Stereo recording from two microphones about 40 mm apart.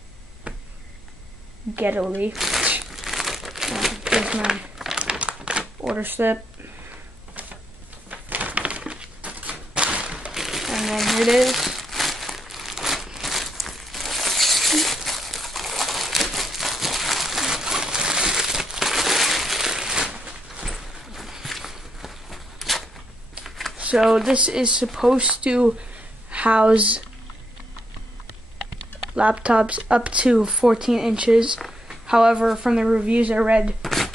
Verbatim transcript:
Gettily. Uh, here's my order slip. And then here it is. So this is supposed to house laptops up to fourteen inches. However, from the reviews I read,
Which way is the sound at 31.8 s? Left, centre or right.
Centre.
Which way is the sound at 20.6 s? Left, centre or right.
Centre.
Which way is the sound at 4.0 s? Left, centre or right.
Centre.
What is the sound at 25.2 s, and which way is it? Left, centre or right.
A woman's voice, right.